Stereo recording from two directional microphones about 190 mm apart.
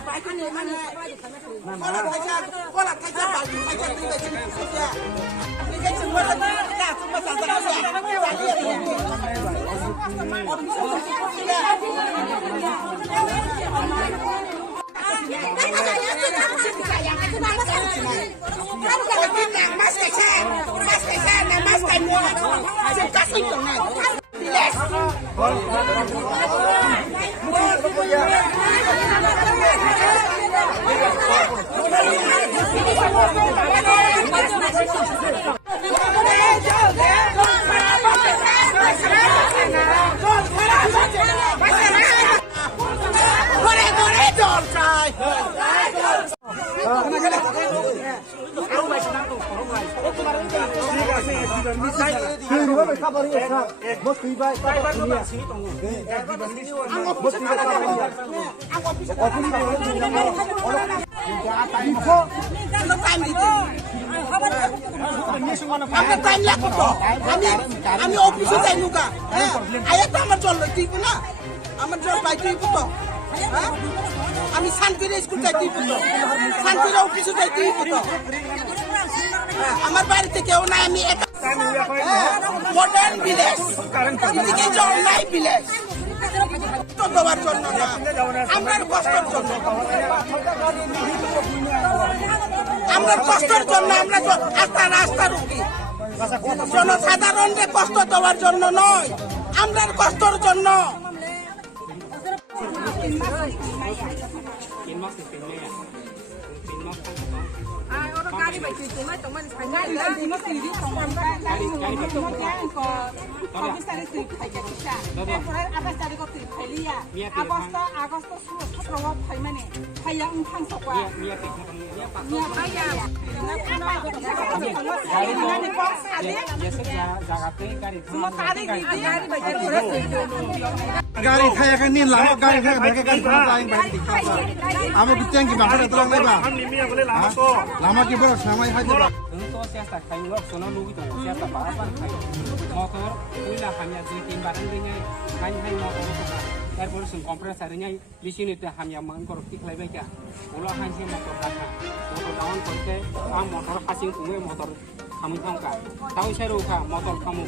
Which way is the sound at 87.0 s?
Centre (ahead or behind).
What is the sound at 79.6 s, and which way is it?
Speech, centre (ahead or behind).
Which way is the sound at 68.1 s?
Centre (ahead or behind).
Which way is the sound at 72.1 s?
Centre (ahead or behind).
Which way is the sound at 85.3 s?
10° left (ahead or behind).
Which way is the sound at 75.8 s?
25° left (ahead or behind).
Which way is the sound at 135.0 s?
70° left (ahead or behind).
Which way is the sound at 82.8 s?
5° left (ahead or behind).